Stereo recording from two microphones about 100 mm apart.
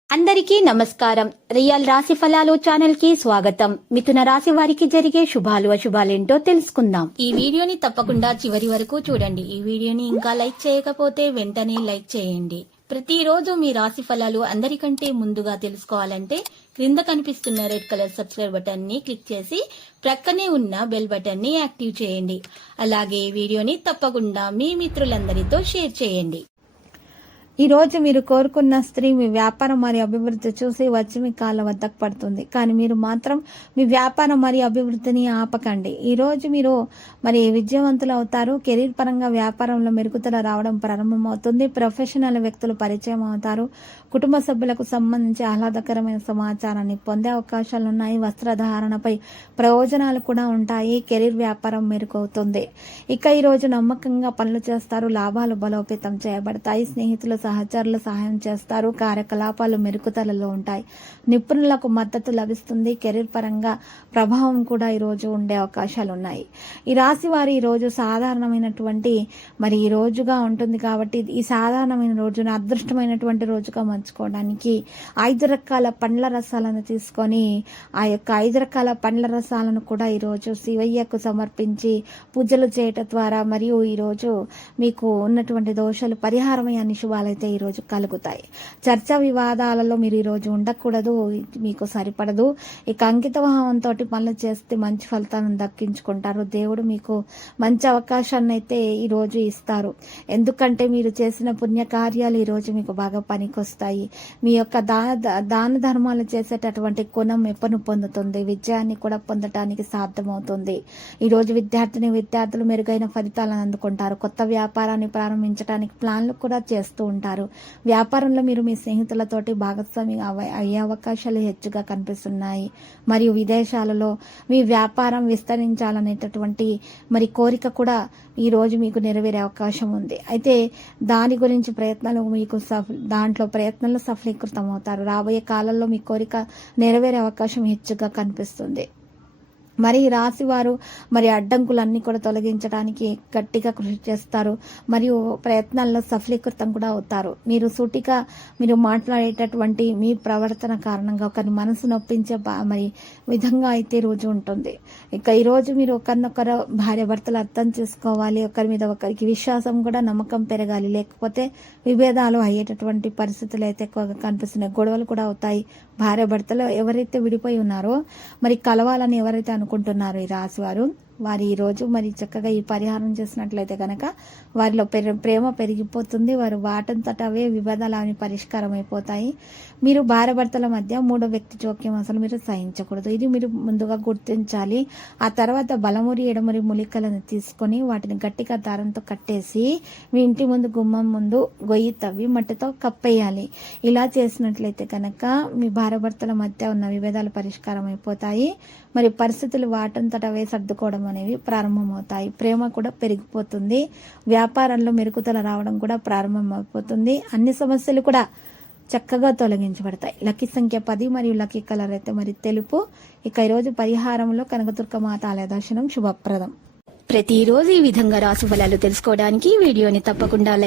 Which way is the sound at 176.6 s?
25° right (ahead or behind).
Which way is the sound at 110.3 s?
25° right (ahead or behind).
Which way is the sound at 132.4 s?
30° right (ahead or behind).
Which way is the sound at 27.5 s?
25° right (ahead or behind).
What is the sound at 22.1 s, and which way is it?
Speech, 70° right (ahead or behind).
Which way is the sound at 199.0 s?
25° right (ahead or behind).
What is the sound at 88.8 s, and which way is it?
A woman's voice, 25° right (ahead or behind).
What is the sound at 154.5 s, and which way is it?
A woman's voice, 30° right (ahead or behind).